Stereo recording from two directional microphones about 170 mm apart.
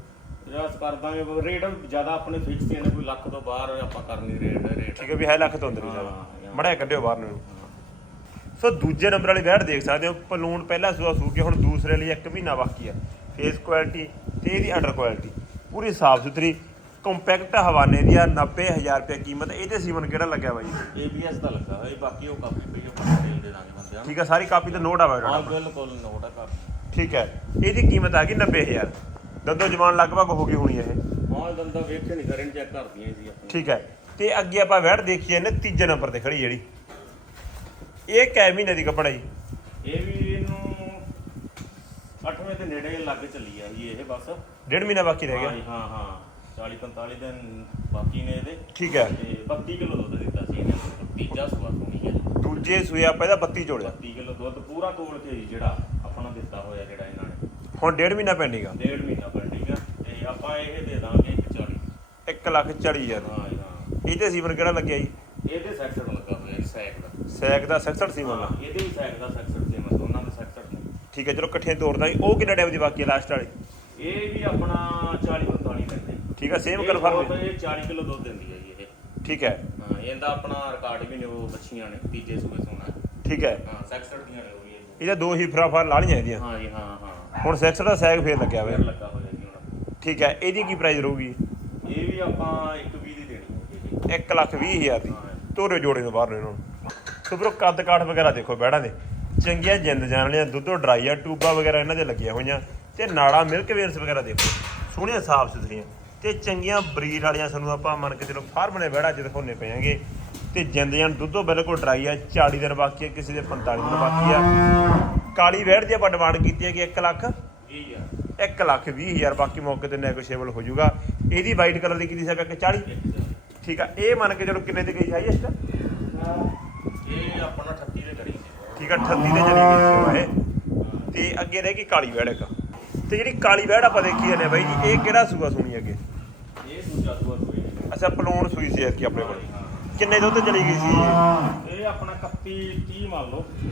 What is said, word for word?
ਯਾਰ ਕਰ ਦਾਂਗੇ ਰੇਟ ਜ਼ਿਆਦਾ ਆਪਣੇ ਫਿਕਸ ਹੀ ਨੇ, ਕੋਈ ਲੱਖ ਤੋਂ ਬਾਹਰ ਆਪਾਂ ਕਰਨੀ ਰੇਟ ਰੇਟ ਠੀਕ ਹੈ ਵੀ ਹੈ ਲੱਖ ਤੋਂ ਅੰਦਰ ਜ਼ਿਆਦਾ ਮੜਾ ਕੱਢਿਓ ਬਾਹਰ ਨੂੰ। ਸੋ ਦੂਜੇ ਨੰਬਰ ਵਾਲੀ ਵੈੜ ਦੇਖ ਸਕਦੇ ਹੋ, ਪਲੂਣ ਪਹਿਲਾ ਸੂਆ ਸੂ ਕੇ ਹੁਣ ਦੂਸਰੇ ਲਈ ਇੱਕ ਮਹੀਨਾ ਬਾਕੀ ਆ। ਫੇਸ ਕੁਆਲਿਟੀ ਤੇ ਇਹਦੀ ਅੰਡਰ ਕੁਆਲਿਟੀ ਪੂਰੀ ਸਾਫ ਸੁਥਰੀ ਕੰਪੈਕਟ ਹਵਾਨੇ ਦੀ ਆ। ਨੱਬੇ ਹਜ਼ਾਰ ਰੁਪਏ ਕੀਮਤ। ਇਹਦੇ ਸੀਮਨ ਕਿਹੜਾ ਲੱਗਿਆ ਬਾਈ? ਏ ਬੀ ਐਸ ਦਾ ਲੱਗਾ ਹੋਇਆ, ਬਾਕੀ ਉਹ ਕਾਪੀ ਪਈ ਉਹ ਡਿਟੇਲ ਦੇ ਦਾਂਗੇ ਬੰਦਿਆਂ। ਠੀਕ ਹੈ ਸਾਰੀ ਕਾਪੀ ਤੇ ਨੋਟ ਆ ਬਾਈ? ਹਾਂ ਬਿਲਕੁਲ ਨੋਟ ਆ ਕਾਪੀ। ਠੀਕ ਹੈ ਇਹਦੀ ਕੀਮਤ ਆ ਗਈ ਨੱਬੇ ਹਜ਼ਾਰ। ਦੰਦੋਂ ਜਵਾਨ ਲਗਭਗ ਹੋ ਗਈ ਹੋਣੀ ਇਹ। ਹਾਂ ਦੰਦਾਂ ਵੇਖੇ ਨਹੀਂ ਕਰਨ ਚੈੱਕ ਕਰਦੀਆਂ ਸੀ ਆਪਾਂ। ਠੀਕ ਹੈ ਤੇ ਅੱਗੇ ਆਪਾਂ ਵੈੜ ਦੇਖੀਏ ਨੇ ਤੀਜੇ ਨੰਬਰ ਤੇ ਖੜੀ ਜਿਹੜੀ, ਇਹ ਕੈ ਮਹੀਨੇ ਦੀ ਕੱਪੜਾ ਜੀ? ਇਹ ਵੀ ਇਹਨੂੰ ਅੱਠਵੇਂ ਦੇ ਨੇੜੇ ਲੱਗ ਚੱਲੀ ਆ ਜੀ ਇਹ, ਬਸ ਡੇਢ ਮਹੀਨਾ ਬਾਕੀ ਰਹਿ ਗਿਆ। ਹਾਂ ਹਾਂ ਚਾਲੀ ਪੰਤਾਲੀ ਦਿਨ ਬਾਕੀ ਨੇ ਇਹਦੇ। ਠੀਕ ਹੈ ਤੇ ਬੱਤੀ ਕਿਲੋ ਦੁੱਧ ਦਿੱਤਾ ਸੀ ਇਹਨੇ, ਤੀਜਾ ਸੂਆ ਸੋਣੀ ਹੈ। ਦੂਜੇ ਸੂਏ ਆਪਾਂ ਇਹਦਾ ਬੱਤੀ ਜੋੜਿਆ, ਬੱਤੀ ਕਿਲੋ ਦੁੱਧ ਪੂਰਾ ਤੋਲ ਕੇ ਜਿਹੜਾ ਆਪਣਾ ਦਿੱਤਾ ਹੋਇਆ ਜਿਹੜਾ ਇਹਨਾਂ ਨੇ। ਹੁਣ ਡੇਢ ਮਹੀਨਾ ਪੈਂਡਿੰਗ ਆ? ਡੇਢ ਮਹੀਨਾ ਪੈਂਡਿੰਗ ਆ ਤੇ ਆਪਾਂ ਇਹ ਦੇ ਦਾਂਗੇ ਚਾਲੀ, ਇੱਕ ਲੱਖ ਚਾਲੀ ਹਜ਼ਾਰ। ਹਾਂ ਹਾਂ ਇਹਦੇ ਸੀਮਨ ਕਿਹੜਾ ਲੱਗਿਆ ਜੀ? ਇਹਦੇ ਸੈਕਸਡ ਲੱਗਾ ਹੋਇਆ ਸੈਕ ਦਾ। ਸੈਕ ਦਾ ਸੈਕਸਡ ਸੀਮਨ? ਇਹਦੇ ਵੀ ਸੈਕ ਦਾ ਸੈਕਸਡ ਸੀਮਨ, ਦੋਨਾਂ ਦਾ ਸੈਕਸਡ ਨੇ। ਠੀਕ ਹੈ ਚਲੋ ਇਕੱਠੇ ਤੋਰਦਾ ਜੀ। ਉਹ ਕਿੰਨਾ ਟਾਈਮ ਦੀ ਬਾਕੀ ਹੈ ਲਾਸਟ ਵਾਲੀ? ਇਹ ਵੀ ਆਪਣਾ ਚਾਲੀ ਪੰਤਾਲੀ ਦਿੰਦੇ। ਠੀਕ ਹੈ ਸੇਮ ਕਨਫਰਮ? ਇਹ ਚਾਲੀ ਕਿਲੋ ਦੁੱਧ ਦਿੰਦੀ ਹੈ ਜੀ ਇਹ। ਠੀਕ ਹੈ ਹਾਂ ਇਹਦਾ ਆਪਣਾ ਰਿਕਾਰਡ ਵੀ ਨੇ ਉਹ ਬੱਚੀਆਂ ਨੇ ਤੀਜੇ ਸੂਏ ਸੋਣਾ। ਠੀਕ ਹੈ ਹਾਂ ਸੈਕਸਡ ਦੀਆਂ ਨੇ ਉਹ ਵੀ। ਇਹਦਾ ਦੋ ਹੀ ਫਰਾਫਾਰ ਲਾਣੀਆਂ ਇਹਦੀਆਂ? ਹਾਂ ਜੀ ਹਾਂ ਹਾਂ ਹੁਣ ਸੈਕਸਡ ਦਾ ਸੈਗ ਫੇਰ ਲੱਗਿਆ ਹੋਇਆ ਲੱਗਾ ਹੋਇਆ ਜੀ ਹੁਣ। ਠੀਕ ਹੈ ਇਹਦੀ ਕੀ ਪ੍ਰਾਈਸ ਰਹੂਗੀ? ਇਹ ਵੀ ਆਪਾਂ ਇੱਕ ਵੀਹ ਦੀ ਦੇਣੀ ਹੈ, ਇੱਕ ਲੱਖ ਵੀਹ ਹਜ਼ਾਰ ਦੀ। ਤੋਰੇ ਜੋੜੇ ਨੂੰ ਬਾਹਰ ਨੂੰ ਇਹਨਾਂ ਨੂੰ। ਸੋ ਬਰੋ ਕੱਦ ਕਾਠ ਵਗੈਰਾ ਦੇਖੋ ਬੈੜਾਂ ਦੇ ਚੰਗੀਆਂ ਜਿੰਦ ਜਾਣ ਵਾਲੀਆਂ, ਦੁੱਧੋਂ ਡਰਾਈ ਆ, ਟੂਬਾਂ ਵਗੈਰਾ ਇਹਨਾਂ ਦੇ ਲੱਗੀਆਂ ਹੋਈਆਂ ਤੇ ਨਾੜਾ ਮਿਲਕ ਵੇਨਸ ਵਗੈਰਾ ਦੇਖੋ ਸੋਹਣੀਆਂ ਸਾਫ ਸੁਥਰੀਆਂ ਤੇ ਚੰਗੀਆਂ ਬਰੀਡ ਵਾਲੀਆਂ। ਸਾਨੂੰ ਆਪਾਂ ਮੰਨ ਕੇ ਚਲੋ ਫਾਰਮ ਨੇ ਬੈੜਾ ਚ ਦਿਖਾਉਣੇ ਪਏਗੇ ਤੇ ਜਿੰਦ ਜਾਨ ਦੁੱਧੋਂ ਬਿਲਕੁਲ ਡਰਾਈ ਆ। ਚਾਲੀ ਦਿਨ ਬਾਕੀ ਆ, ਕਿਸੇ ਦੇ ਪੰਤਾਲੀ ਦਿਨ ਬਾਕੀ ਆ। ਕਾਲੀ ਵੈੜ ਦੀ ਆਪਾਂ ਡਿਮਾਂਡ ਕੀਤੀ ਹੈ ਕਿ ਇੱਕ ਲੱਖ ਵੀਹ ਹਜ਼ਾਰ, ਇੱਕ ਲੱਖ ਵੀਹ ਹਜ਼ਾਰ ਬਾਕੀ ਮੌਕੇ ਤੇ ਨੈਗੋਸ਼ੀਏਬਲ ਹੋ ਜਾਊਗਾ। ਇਹਦੀ ਵਾਈਟ ਕਲਰ ਦੀ ਕੀਤੀ ਸੀ ਇੱਕ ਚਾਲੀ। ਠੀਕ ਆ ਇਹ ਮੰਨ ਕੇ ਚਲੋ ਕਿੰਨੇ ਤੇ ਗਈ ਹਾਈਐਸਟ? ਇਹ ਆਪਣਾ ਅਠੱਤੀ ਤੇ ਕਰੀ ਸੀ। ਠੀਕ ਆ ਅਠੱਤੀ ਤੇ ਚਲੀ ਗਈ ਇਹ। ਤੇ ਅੱਗੇ ਰਹਿ ਗਈ ਕਾਲੀ ਵੈੜ ਇੱਕ। ਤੇ ਜਿਹੜੀ ਕਾਲੀ ਵੈੜ ਆਪਾਂ ਦੇਖੀ ਜਾਂਦੇ ਬਾਈ ਜੀ, ਇਹ ਕਿਹੜਾ ਸੂਆ ਸੋਣੀ ਅੱਗੇ? ਇਹ ਦੂਜਾ ਸੂਆ ਸੂਈ। ਅੱਛਾ ਪਲੂਣ ਸੂਈ ਸੀ ਐਤਕੀ ਆਪਣੇ ਕੋਲ। ਕਿੰਨੇ ਦੁੱਧ ਚਲੀ ਗਈ ਸੀ ਇਹ? ਇਹ ਆਪਣਾ ਇਕੱਤੀ ਤੀਹ ਮੰਨ ਲਓ।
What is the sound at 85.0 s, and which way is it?
A man's voice, 20° left (ahead or behind).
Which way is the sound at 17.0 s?
10° left (ahead or behind).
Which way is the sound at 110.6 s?
10° left (ahead or behind).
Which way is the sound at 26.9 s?
20° left (ahead or behind).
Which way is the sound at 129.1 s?
10° left (ahead or behind).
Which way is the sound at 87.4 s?
15° left (ahead or behind).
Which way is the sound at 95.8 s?
10° left (ahead or behind).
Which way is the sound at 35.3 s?
20° left (ahead or behind).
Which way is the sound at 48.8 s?
20° left (ahead or behind).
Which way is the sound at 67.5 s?
15° left (ahead or behind).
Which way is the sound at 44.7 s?
20° left (ahead or behind).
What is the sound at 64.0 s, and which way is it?
A man's voice, 15° left (ahead or behind).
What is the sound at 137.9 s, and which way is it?
Speech, 20° left (ahead or behind).